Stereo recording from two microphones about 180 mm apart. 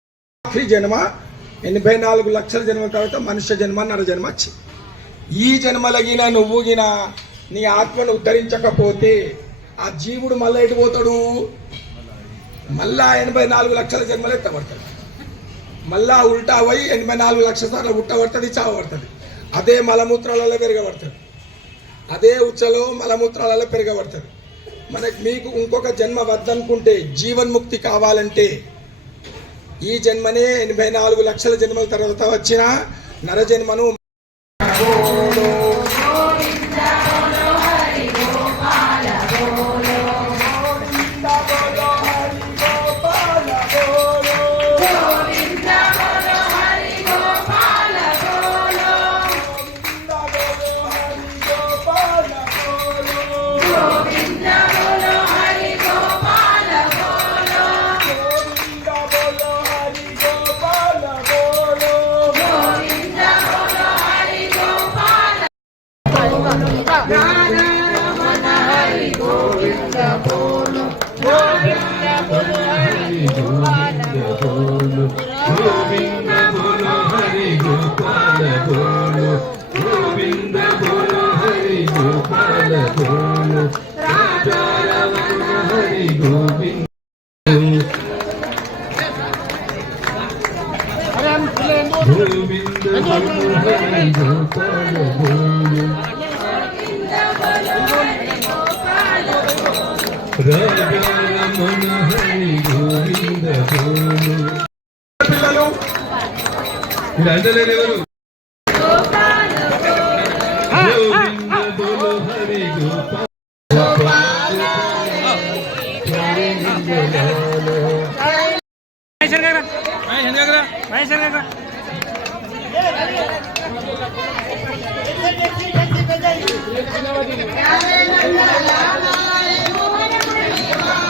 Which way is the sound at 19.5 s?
60° left (ahead or behind).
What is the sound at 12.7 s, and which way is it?
A man's voice, 65° left (ahead or behind).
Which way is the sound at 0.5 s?
15° left (ahead or behind).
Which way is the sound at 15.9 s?
65° left (ahead or behind).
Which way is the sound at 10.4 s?
60° left (ahead or behind).